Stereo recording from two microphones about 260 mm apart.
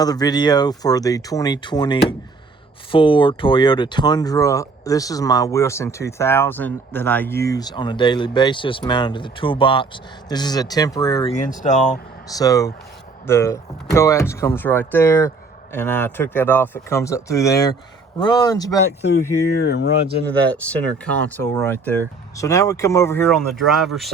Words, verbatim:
Another video for the twenty twenty-four Toyota Tundra. This is my Wilson two thousand that I use on a daily basis, mounted to the toolbox. This is a temporary install, so the coax comes right there, and I took that off. It comes up through there, runs back through here, and runs into that center console right there. So now we come over here on the driver's side.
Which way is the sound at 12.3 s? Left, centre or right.
Centre.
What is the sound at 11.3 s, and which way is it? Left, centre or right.
Speech, left.